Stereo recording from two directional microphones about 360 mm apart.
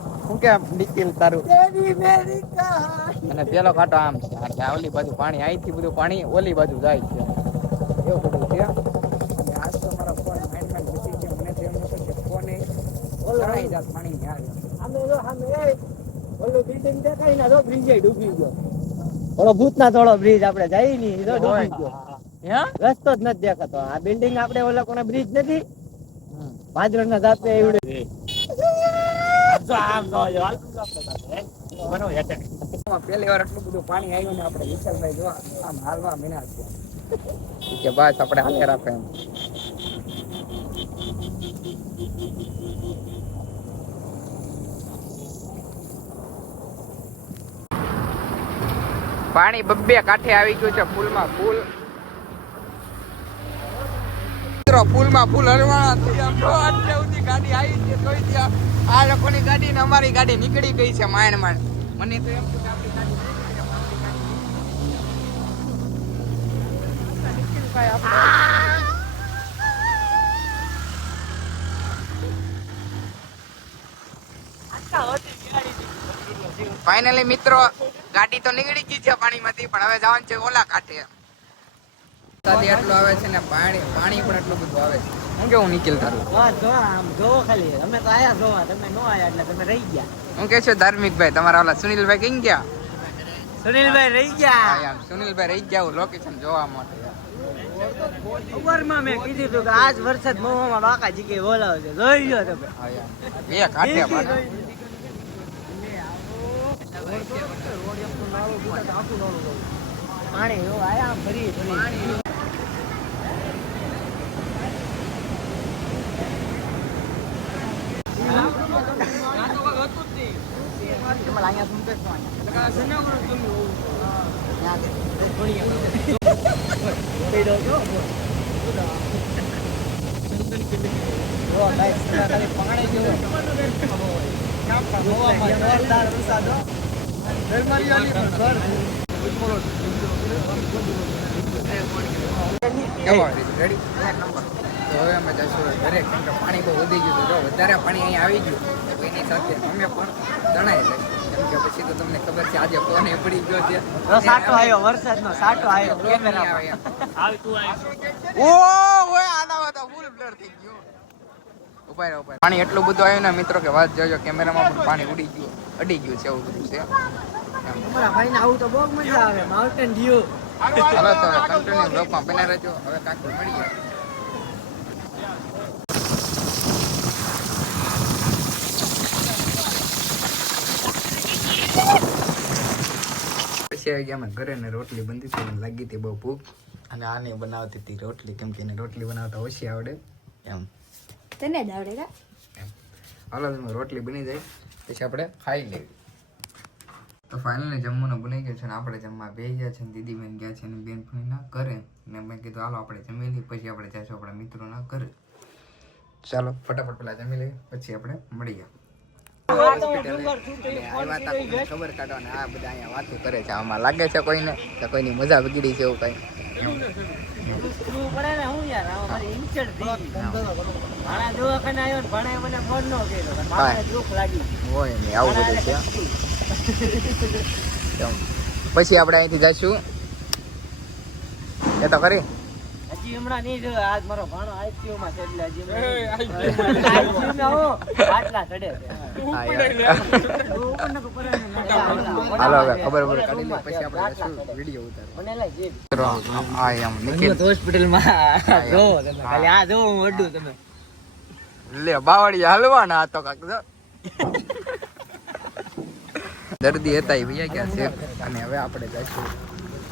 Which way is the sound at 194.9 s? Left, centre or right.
Right.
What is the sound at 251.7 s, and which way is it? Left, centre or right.
Speech, centre.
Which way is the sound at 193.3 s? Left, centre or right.
Centre.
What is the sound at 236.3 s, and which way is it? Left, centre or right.
Speech, centre.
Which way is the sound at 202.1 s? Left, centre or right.
Centre.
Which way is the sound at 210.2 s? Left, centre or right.
Centre.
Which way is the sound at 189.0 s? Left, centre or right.
Centre.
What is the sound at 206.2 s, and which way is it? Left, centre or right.
Speech, centre.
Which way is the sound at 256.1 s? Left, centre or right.
Centre.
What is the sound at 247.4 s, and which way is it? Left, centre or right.
Speech, right.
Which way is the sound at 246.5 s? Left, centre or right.
Centre.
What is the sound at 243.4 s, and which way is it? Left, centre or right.
Speech, centre.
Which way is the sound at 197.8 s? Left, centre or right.
Centre.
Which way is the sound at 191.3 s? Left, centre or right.
Centre.